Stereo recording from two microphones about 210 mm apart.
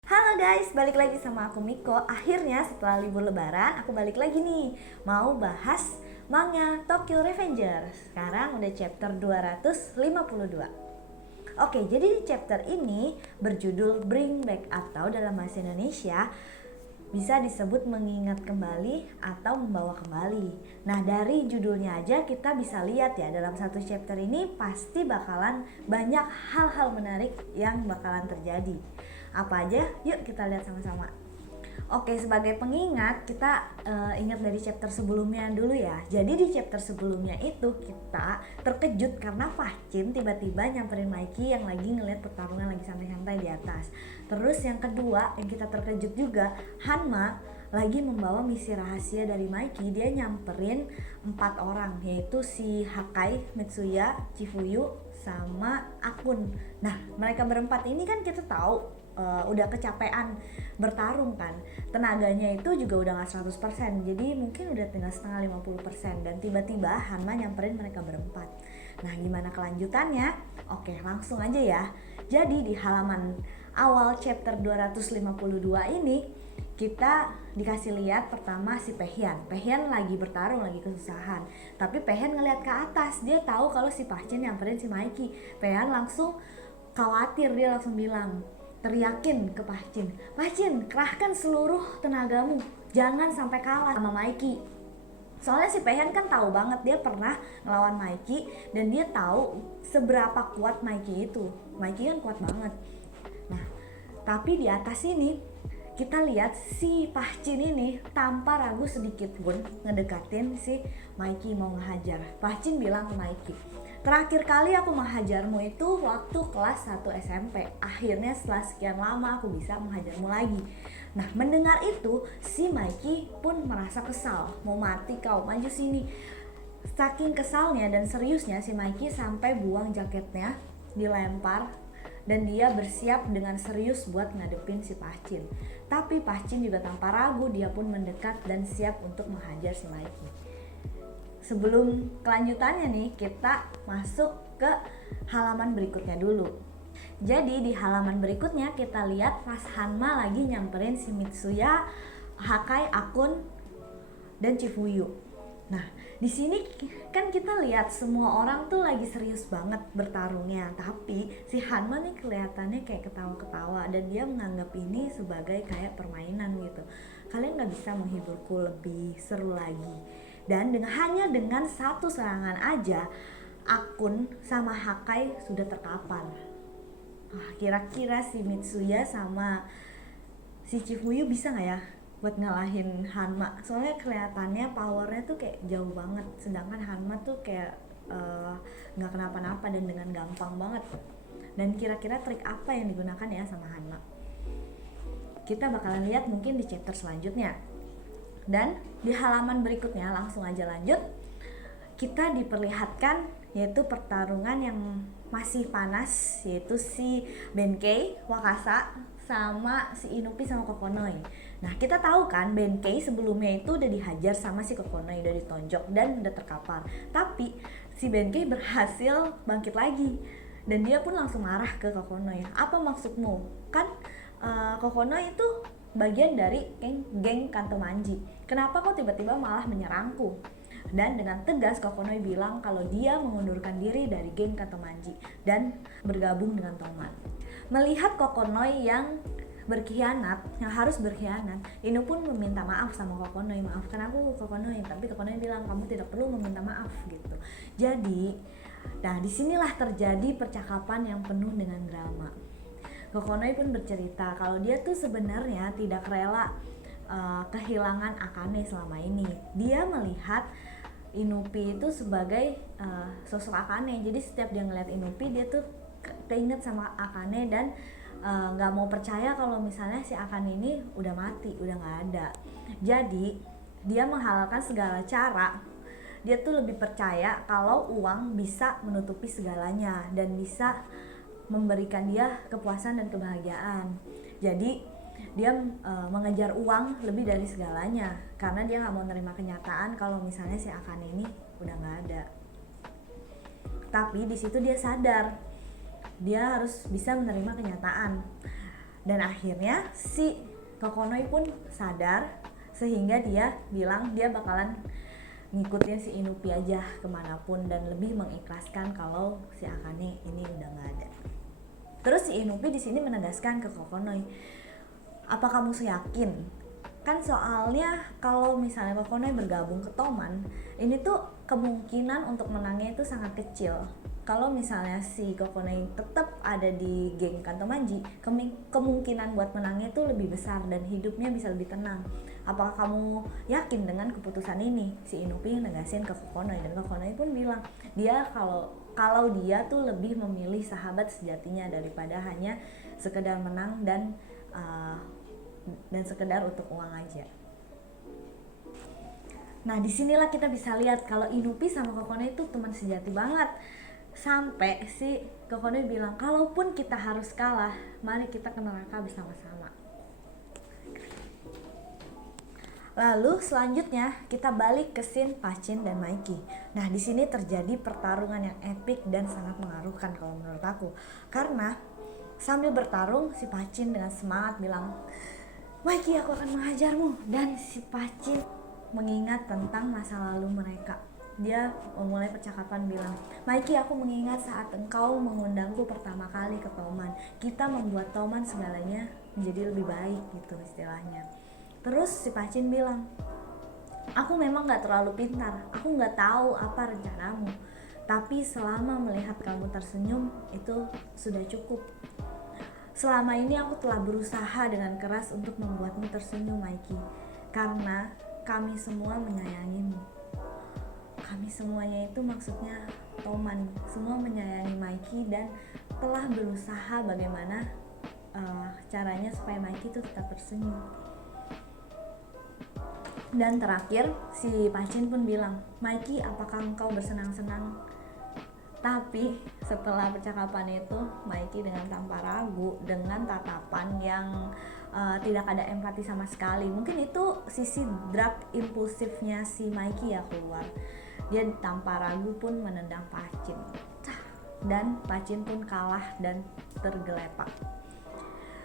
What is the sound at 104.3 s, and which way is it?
A woman's voice, 55° right (ahead or behind).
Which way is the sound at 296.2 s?
55° right (ahead or behind).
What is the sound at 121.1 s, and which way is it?
A woman's voice, 55° right (ahead or behind).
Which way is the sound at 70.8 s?
55° right (ahead or behind).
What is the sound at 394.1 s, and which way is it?
A woman's voice, 55° right (ahead or behind).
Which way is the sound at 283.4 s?
50° right (ahead or behind).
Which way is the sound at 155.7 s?
60° right (ahead or behind).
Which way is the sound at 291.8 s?
55° right (ahead or behind).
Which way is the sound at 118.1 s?
55° right (ahead or behind).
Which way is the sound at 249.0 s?
55° right (ahead or behind).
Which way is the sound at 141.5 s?
55° right (ahead or behind).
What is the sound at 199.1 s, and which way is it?
A woman's voice, 55° right (ahead or behind).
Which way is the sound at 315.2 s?
60° right (ahead or behind).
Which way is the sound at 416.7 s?
55° right (ahead or behind).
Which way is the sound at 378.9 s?
55° right (ahead or behind).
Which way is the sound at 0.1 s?
55° right (ahead or behind).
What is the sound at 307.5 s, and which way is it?
A woman's voice, 60° right (ahead or behind).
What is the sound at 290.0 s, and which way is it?
A woman's voice, 60° right (ahead or behind).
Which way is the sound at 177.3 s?
55° right (ahead or behind).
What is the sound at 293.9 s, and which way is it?
A woman's voice, 55° right (ahead or behind).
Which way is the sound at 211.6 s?
55° right (ahead or behind).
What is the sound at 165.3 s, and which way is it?
A woman's voice, 55° right (ahead or behind).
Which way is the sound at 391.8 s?
55° right (ahead or behind).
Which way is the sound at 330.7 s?
55° right (ahead or behind).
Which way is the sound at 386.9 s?
55° right (ahead or behind).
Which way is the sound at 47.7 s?
55° right (ahead or behind).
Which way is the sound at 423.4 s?
55° right (ahead or behind).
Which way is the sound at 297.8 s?
55° right (ahead or behind).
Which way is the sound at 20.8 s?
55° right (ahead or behind).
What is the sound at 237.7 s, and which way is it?
A woman's voice, 50° right (ahead or behind).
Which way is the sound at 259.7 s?
55° right (ahead or behind).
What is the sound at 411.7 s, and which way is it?
A woman's voice, 60° right (ahead or behind).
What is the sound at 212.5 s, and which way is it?
A woman's voice, 55° right (ahead or behind).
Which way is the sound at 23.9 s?
60° right (ahead or behind).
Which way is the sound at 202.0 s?
60° right (ahead or behind).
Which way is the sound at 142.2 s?
55° right (ahead or behind).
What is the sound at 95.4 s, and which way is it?
A woman's voice, 55° right (ahead or behind).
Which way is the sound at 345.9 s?
55° right (ahead or behind).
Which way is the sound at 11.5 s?
55° right (ahead or behind).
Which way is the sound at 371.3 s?
55° right (ahead or behind).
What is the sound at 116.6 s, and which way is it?
A woman's voice, 55° right (ahead or behind).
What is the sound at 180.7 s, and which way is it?
A woman's voice, 55° right (ahead or behind).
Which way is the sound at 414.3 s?
55° right (ahead or behind).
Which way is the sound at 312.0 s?
60° right (ahead or behind).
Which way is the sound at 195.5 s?
55° right (ahead or behind).